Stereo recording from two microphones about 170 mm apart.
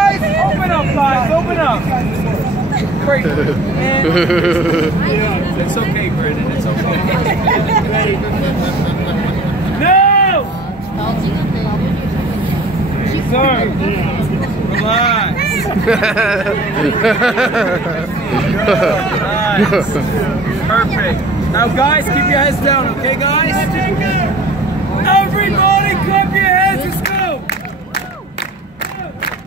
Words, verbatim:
Guys, open up, guys, open up. Crazy. Man. It's okay, Brandon. It's okay. Ready? No! Sir, relax. Relax. Perfect. Now, guys, keep your heads down, okay, guys? Everybody, clap your hands. Let's go.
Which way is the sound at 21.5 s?
20° left (ahead or behind).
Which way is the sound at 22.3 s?
35° left (ahead or behind).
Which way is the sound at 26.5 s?
70° left (ahead or behind).